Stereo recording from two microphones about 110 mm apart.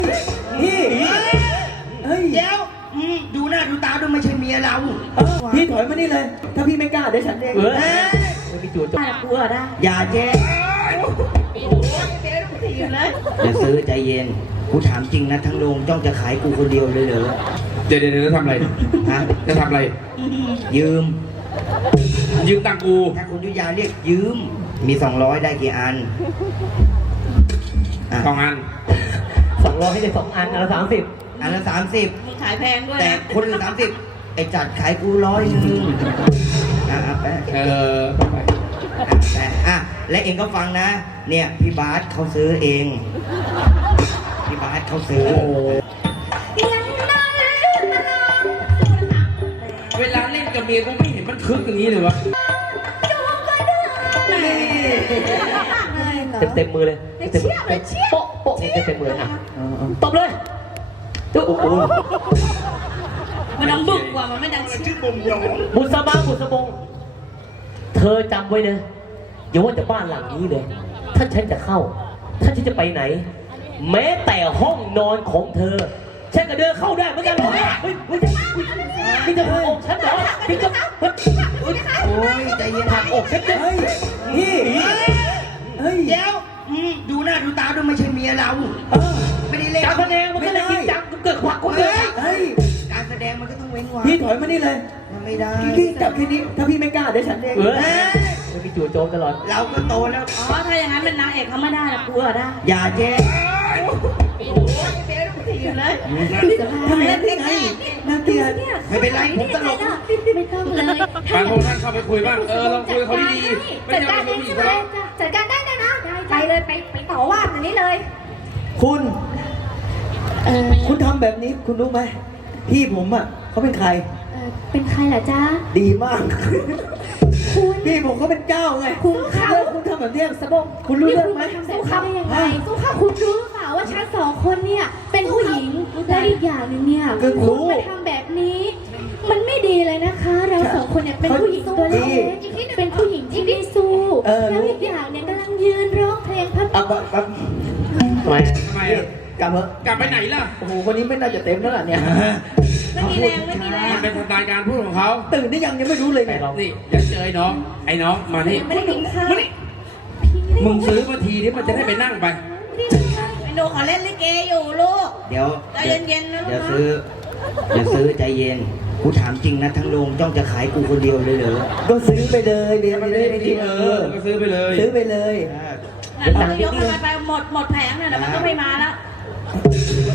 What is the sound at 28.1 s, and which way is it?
A man's voice, 25° left (ahead or behind).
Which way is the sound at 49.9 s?
25° left (ahead or behind).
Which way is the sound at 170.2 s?
25° left (ahead or behind).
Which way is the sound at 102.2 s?
25° left (ahead or behind).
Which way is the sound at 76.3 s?
25° left (ahead or behind).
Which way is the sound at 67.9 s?
25° left (ahead or behind).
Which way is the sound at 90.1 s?
25° left (ahead or behind).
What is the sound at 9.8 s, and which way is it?
Speech, 25° left (ahead or behind).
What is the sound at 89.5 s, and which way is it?
Music, 25° left (ahead or behind).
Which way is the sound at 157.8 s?
20° left (ahead or behind).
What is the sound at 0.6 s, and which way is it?
Music, 25° left (ahead or behind).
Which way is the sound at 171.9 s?
20° left (ahead or behind).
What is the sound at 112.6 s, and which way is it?
Yodeling, 20° left (ahead or behind).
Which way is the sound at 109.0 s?
20° left (ahead or behind).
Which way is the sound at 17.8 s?
20° left (ahead or behind).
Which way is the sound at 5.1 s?
25° left (ahead or behind).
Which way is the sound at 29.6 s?
25° left (ahead or behind).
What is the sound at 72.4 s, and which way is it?
Speech, 25° left (ahead or behind).